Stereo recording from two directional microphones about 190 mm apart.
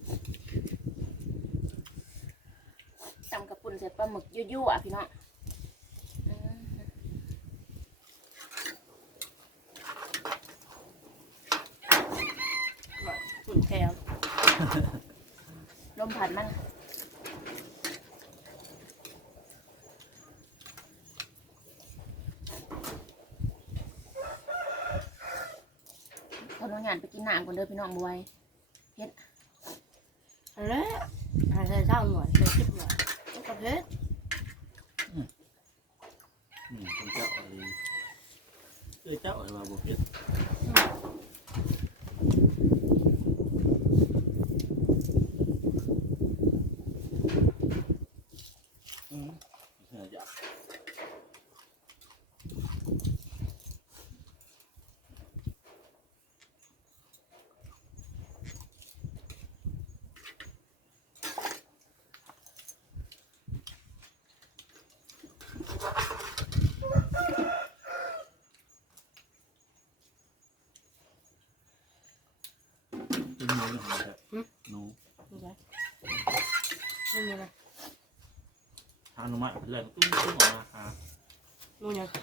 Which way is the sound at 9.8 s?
15° right (ahead or behind).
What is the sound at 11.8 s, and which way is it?
Chicken, 10° right (ahead or behind).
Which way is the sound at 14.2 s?
20° right (ahead or behind).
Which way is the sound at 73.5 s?
20° right (ahead or behind).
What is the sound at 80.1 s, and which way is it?
Dishes, 20° right (ahead or behind).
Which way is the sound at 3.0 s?
10° left (ahead or behind).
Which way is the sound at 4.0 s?
10° left (ahead or behind).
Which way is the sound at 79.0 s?
20° right (ahead or behind).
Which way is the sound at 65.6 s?
20° right (ahead or behind).